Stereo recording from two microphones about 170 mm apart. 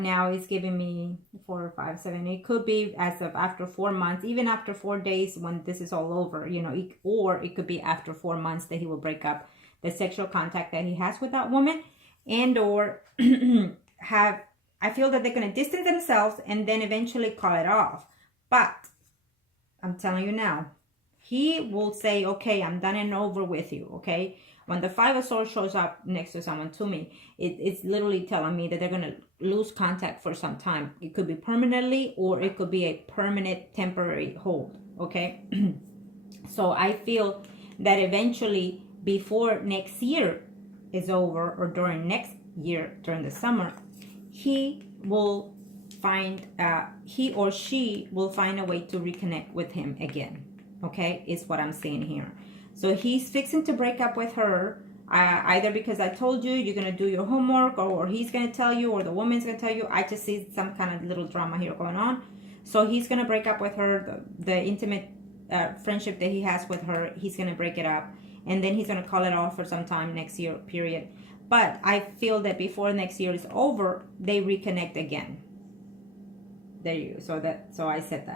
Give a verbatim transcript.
Now it's giving me four or five, seven. It could be as of after four months, even after four days when this is all over, you know, it, or it could be after four months that he will break up the sexual contact that he has with that woman, and or have, I feel that they're going to distance themselves and then eventually call it off. But I'm telling you now, he will say, okay, I'm done and over with you, okay? When the Five of Swords shows up next to someone to me, it, it's literally telling me that they're going to lose contact for some time. It could be permanently, or it could be a permanent temporary hold, okay? So I feel that eventually, before next year is over, or during next year, during the summer, he will find, uh, he or she will find a way to reconnect with him again, okay? Is what I'm seeing here. So he's fixing to break up with her, uh, either because I told you you're going to do your homework, or, or he's going to tell you, or the woman's going to tell you. I just see some kind of little drama here going on. So he's going to break up with her. The, the intimate uh, friendship that he has with her, he's going to break it up. And then he's going to call it off for some time next year, period. But I feel that before next year is over, they reconnect again. There you go. So, that, so I said that.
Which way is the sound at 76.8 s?
35° right (ahead or behind).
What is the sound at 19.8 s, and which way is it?
Speech, 40° right (ahead or behind).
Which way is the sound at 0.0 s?
30° right (ahead or behind).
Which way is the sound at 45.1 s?
35° right (ahead or behind).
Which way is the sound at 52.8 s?
35° right (ahead or behind).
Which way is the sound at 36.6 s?
35° right (ahead or behind).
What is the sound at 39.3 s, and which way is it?
Speech, 35° right (ahead or behind).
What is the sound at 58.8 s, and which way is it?
A woman's voice, 35° right (ahead or behind).